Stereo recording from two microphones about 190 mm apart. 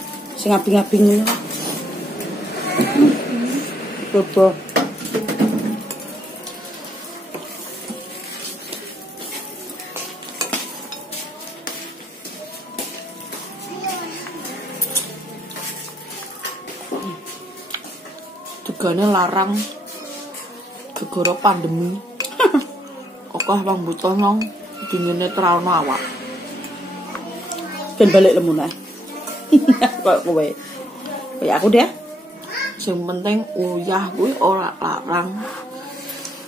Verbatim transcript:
sing abing-abing ngono. Coba. Tegane larang gegara pandemi. Akeh wong butuh nang dingene tralno awak. Ben balik lemu neh. Kok kowe. Kayak aku deh. Sing penting uyah kuwi ora larang.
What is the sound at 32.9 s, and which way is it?
Speech, 20° right (ahead or behind).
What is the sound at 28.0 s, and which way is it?
A woman's voice, centre (ahead or behind).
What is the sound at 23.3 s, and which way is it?
Speech, 20° right (ahead or behind).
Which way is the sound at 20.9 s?
20° right (ahead or behind).